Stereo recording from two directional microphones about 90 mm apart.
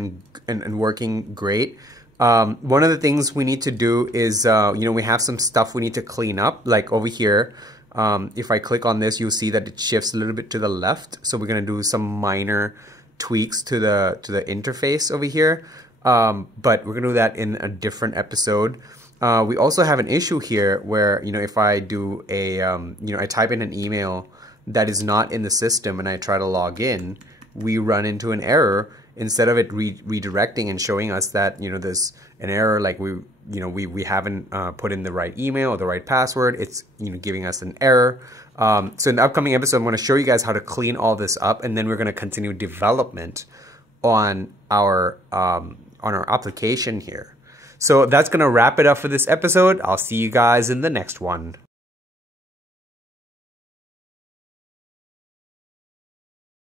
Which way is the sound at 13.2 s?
45° right (ahead or behind).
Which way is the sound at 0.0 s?
40° right (ahead or behind).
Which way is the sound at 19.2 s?
40° right (ahead or behind).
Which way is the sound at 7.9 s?
40° right (ahead or behind).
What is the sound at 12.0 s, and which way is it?
Speech, 35° right (ahead or behind).